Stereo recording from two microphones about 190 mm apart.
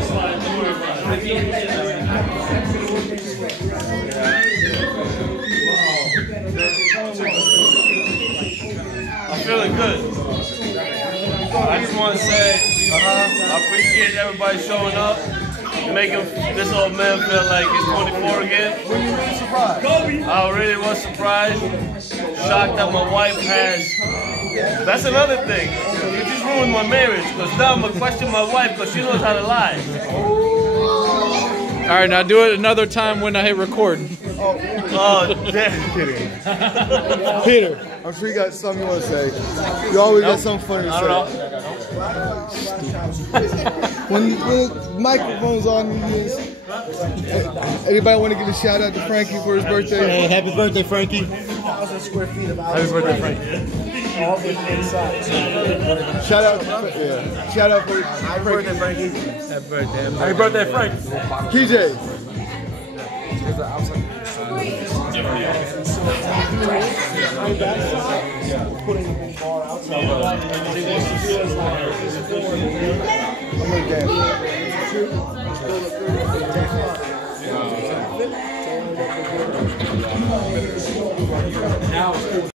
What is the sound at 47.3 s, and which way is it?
A man's voice, 30° left (ahead or behind).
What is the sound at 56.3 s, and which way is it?
A man's voice, 35° left (ahead or behind).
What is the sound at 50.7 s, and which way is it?
A man's voice, 20° left (ahead or behind).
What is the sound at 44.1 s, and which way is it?
A man's voice, 30° left (ahead or behind).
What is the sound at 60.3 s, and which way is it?
Speech, 10° right (ahead or behind).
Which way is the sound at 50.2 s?
40° left (ahead or behind).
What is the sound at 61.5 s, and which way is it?
Speech, 25° left (ahead or behind).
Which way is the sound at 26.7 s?
5° left (ahead or behind).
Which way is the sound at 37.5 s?
35° left (ahead or behind).